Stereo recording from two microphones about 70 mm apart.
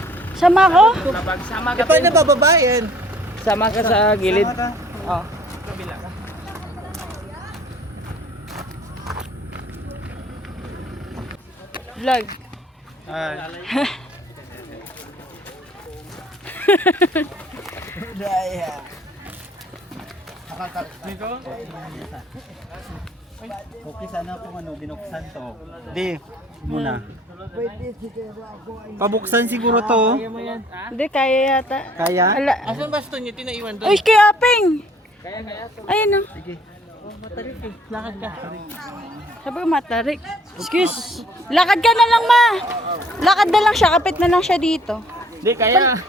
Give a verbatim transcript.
Sama ko? Sama ka. Paano bababayan? Sama ka sa gilid. Oh. Kabila ka. Vlog. Ah. Daya. Nito? Okay, sana kung ano, binuksan to. Di, muna. Pabuksan siguro to. Hindi, kaya yata. Kaya? Asan ba ito nyo? Tinaiwan doon? Uy, kaya apeng! Kaya, kaya. Ayun o. Sige. Oh, matarik eh. Lakad ka. Sabi ko matarik. Excuse. Lakad ka na lang, ma. Lakad na lang siya. Kapit na lang siya dito. Hindi, kaya.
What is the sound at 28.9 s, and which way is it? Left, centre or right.
Speech, right.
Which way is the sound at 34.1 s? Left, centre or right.
Centre.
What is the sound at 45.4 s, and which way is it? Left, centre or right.
Speech, right.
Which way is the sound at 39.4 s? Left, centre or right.
Centre.